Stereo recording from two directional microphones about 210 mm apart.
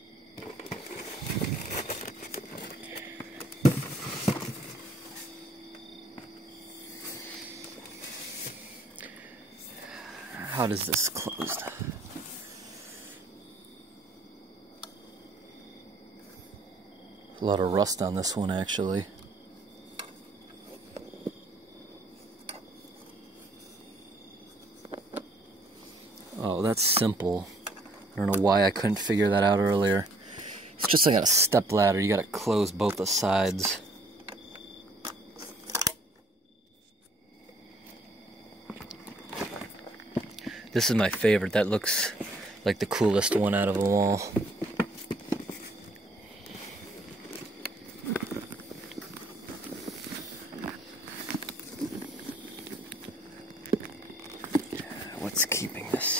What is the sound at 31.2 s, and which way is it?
Speech, 15° right (ahead or behind).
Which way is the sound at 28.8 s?
10° right (ahead or behind).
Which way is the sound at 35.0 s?
20° right (ahead or behind).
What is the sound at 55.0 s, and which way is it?
Whispering, 10° left (ahead or behind).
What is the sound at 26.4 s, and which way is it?
Speech, 20° right (ahead or behind).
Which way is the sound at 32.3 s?
Centre (ahead or behind).